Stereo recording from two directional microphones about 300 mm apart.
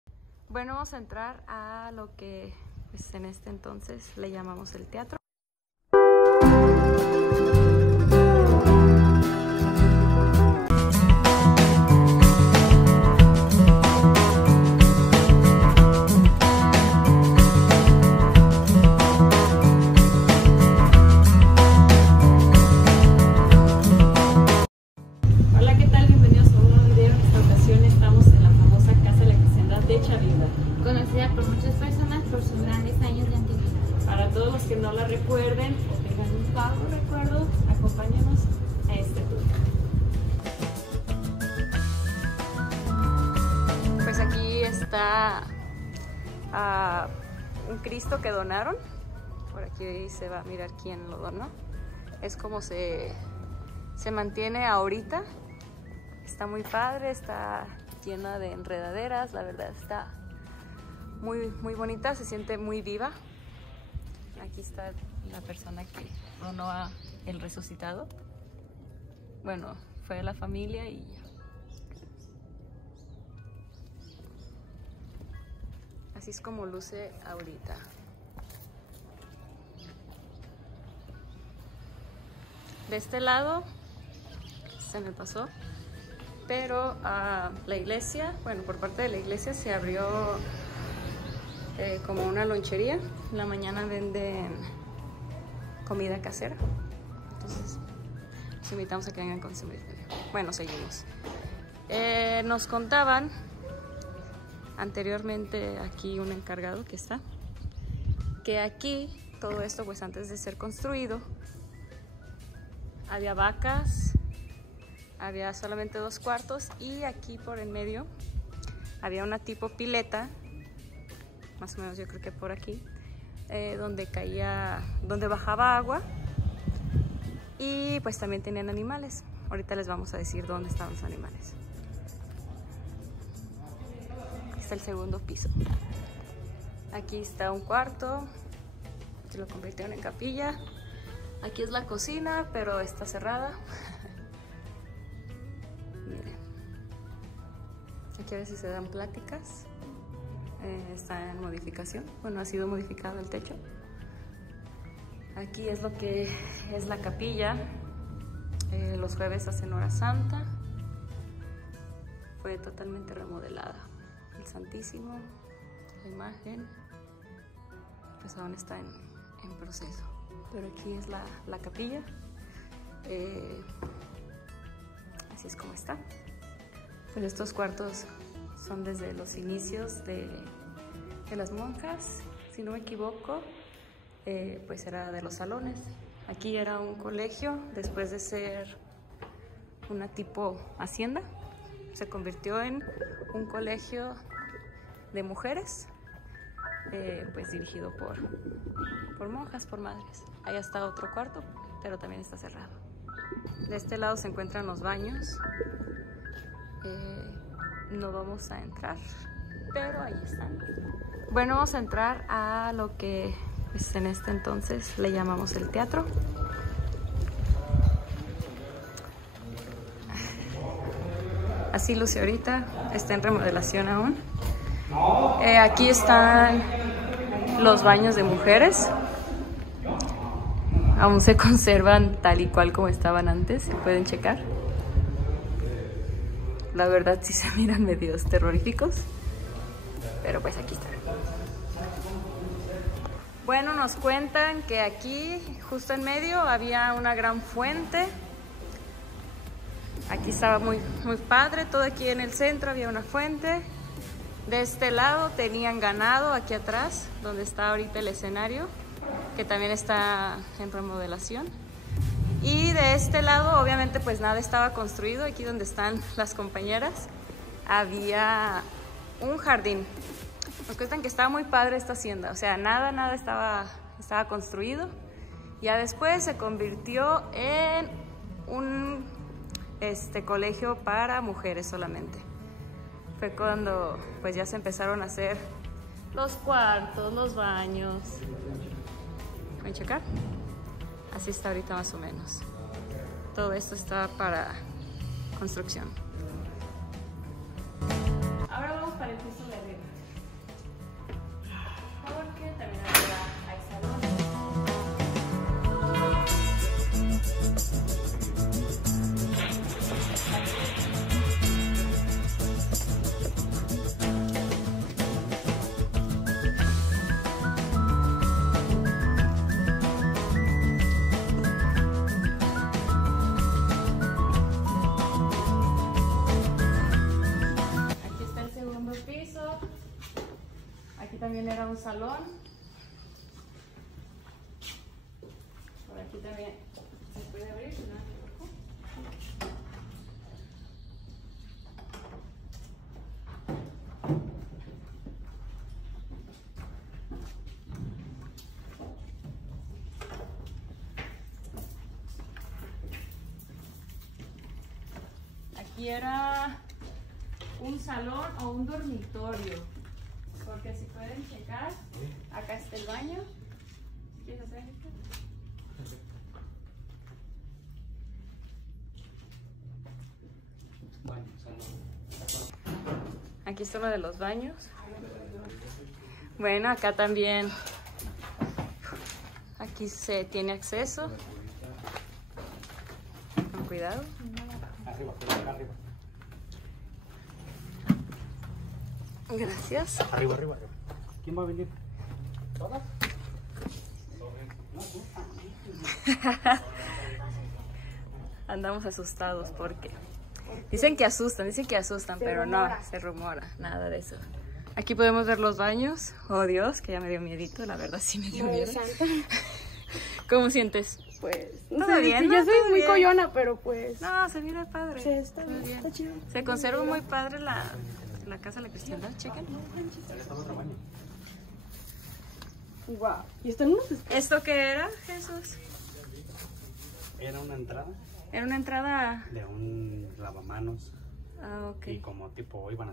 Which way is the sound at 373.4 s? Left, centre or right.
Centre.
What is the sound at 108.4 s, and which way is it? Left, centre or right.
Speech, centre.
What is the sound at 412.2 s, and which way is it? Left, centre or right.
Speech, centre.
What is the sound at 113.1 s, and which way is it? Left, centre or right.
Speech, centre.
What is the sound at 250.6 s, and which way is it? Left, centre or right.
A woman's voice, centre.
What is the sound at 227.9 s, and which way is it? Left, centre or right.
Speech, centre.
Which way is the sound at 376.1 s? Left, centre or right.
Centre.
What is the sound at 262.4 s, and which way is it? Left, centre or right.
A woman's voice, centre.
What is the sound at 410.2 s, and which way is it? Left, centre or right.
A woman's voice, centre.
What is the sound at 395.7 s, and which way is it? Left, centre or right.
Speech, centre.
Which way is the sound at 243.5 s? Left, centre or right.
Centre.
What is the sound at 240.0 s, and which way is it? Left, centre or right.
Speech, centre.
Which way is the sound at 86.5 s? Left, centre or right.
Centre.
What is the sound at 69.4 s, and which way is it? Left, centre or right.
A woman's voice, centre.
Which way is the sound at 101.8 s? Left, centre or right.
Centre.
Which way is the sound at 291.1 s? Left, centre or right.
Centre.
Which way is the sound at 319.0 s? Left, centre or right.
Centre.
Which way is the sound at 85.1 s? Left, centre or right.
Centre.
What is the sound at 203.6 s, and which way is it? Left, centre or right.
A woman's voice, centre.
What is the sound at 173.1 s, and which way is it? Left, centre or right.
A woman's voice, centre.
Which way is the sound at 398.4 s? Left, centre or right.
Centre.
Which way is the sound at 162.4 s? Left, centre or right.
Centre.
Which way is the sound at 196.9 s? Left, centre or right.
Centre.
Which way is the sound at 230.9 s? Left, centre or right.
Centre.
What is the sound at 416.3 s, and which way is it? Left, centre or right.
A woman's voice, centre.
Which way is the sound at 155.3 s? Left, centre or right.
Centre.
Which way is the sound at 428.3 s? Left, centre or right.
Centre.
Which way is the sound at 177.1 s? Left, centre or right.
Centre.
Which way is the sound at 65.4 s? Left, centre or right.
Centre.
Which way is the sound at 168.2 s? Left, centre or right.
Centre.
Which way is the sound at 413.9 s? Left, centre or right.
Centre.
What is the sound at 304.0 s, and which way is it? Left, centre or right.
Music, centre.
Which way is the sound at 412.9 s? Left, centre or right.
Centre.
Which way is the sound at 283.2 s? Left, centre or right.
Centre.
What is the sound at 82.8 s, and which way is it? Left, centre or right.
A woman's voice, centre.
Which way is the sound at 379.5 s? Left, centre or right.
Centre.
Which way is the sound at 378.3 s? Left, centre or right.
Centre.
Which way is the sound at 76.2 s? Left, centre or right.
Centre.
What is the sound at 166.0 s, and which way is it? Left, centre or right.
A woman's voice, centre.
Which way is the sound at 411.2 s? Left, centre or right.
Centre.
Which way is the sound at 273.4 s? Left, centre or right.
Centre.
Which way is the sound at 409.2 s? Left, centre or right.
Centre.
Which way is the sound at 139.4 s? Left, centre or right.
Centre.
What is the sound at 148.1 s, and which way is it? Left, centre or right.
A woman's voice, centre.